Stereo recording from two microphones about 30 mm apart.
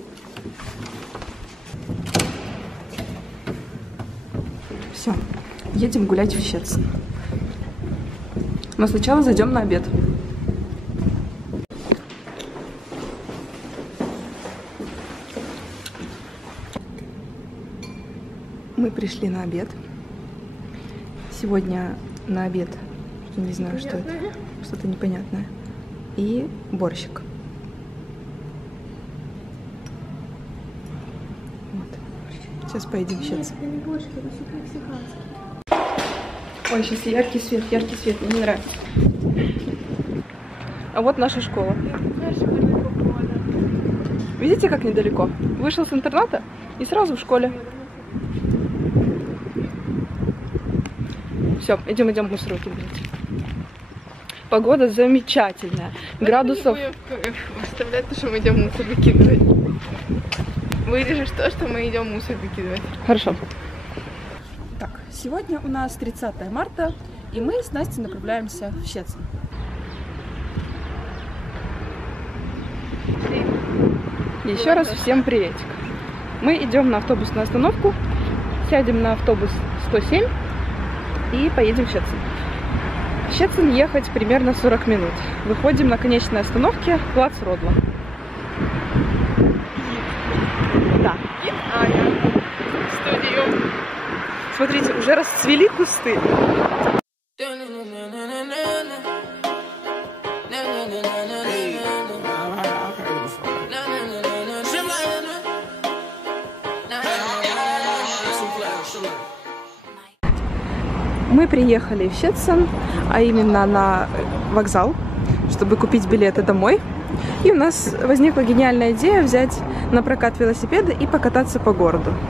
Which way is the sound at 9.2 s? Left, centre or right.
Centre.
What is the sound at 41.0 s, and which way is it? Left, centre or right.
Speech, right.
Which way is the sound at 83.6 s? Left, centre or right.
Right.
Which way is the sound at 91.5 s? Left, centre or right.
Right.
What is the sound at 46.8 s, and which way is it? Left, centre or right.
Speech, right.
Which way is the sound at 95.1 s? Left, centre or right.
Right.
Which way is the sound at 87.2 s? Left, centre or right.
Right.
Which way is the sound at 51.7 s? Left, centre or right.
Centre.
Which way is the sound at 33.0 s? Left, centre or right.
Centre.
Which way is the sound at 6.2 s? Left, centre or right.
Centre.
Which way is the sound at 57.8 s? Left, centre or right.
Left.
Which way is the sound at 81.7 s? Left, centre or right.
Right.